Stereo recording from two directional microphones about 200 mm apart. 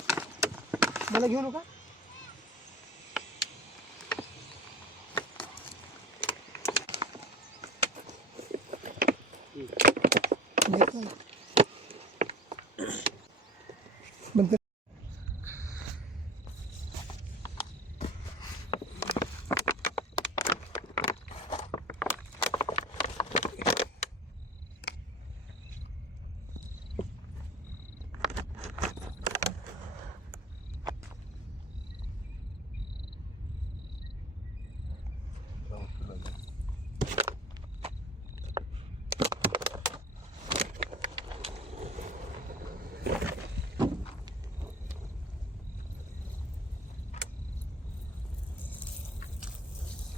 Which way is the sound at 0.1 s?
15° right (ahead or behind).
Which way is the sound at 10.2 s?
35° right (ahead or behind).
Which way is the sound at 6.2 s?
20° left (ahead or behind).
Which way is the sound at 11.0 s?
35° right (ahead or behind).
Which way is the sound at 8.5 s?
40° right (ahead or behind).